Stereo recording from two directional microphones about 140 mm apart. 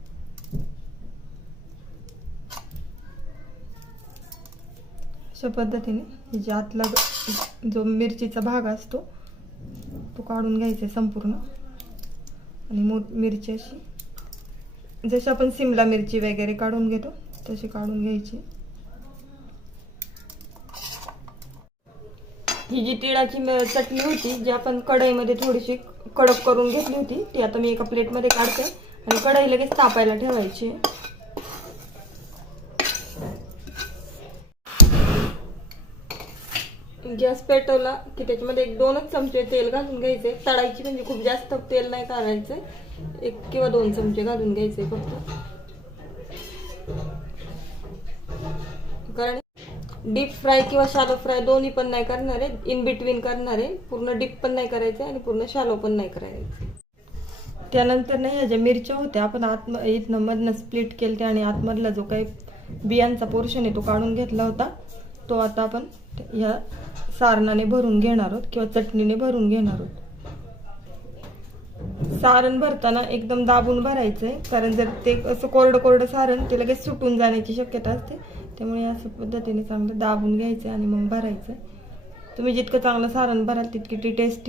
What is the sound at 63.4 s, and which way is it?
A woman's voice, 55° right (ahead or behind).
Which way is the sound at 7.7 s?
50° right (ahead or behind).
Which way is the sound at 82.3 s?
50° right (ahead or behind).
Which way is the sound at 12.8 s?
45° right (ahead or behind).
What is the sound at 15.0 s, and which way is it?
A woman's voice, 55° right (ahead or behind).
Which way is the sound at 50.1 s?
35° left (ahead or behind).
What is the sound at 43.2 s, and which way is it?
A woman's voice, 40° left (ahead or behind).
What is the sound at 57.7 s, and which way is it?
A woman's voice, 50° right (ahead or behind).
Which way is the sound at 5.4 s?
50° right (ahead or behind).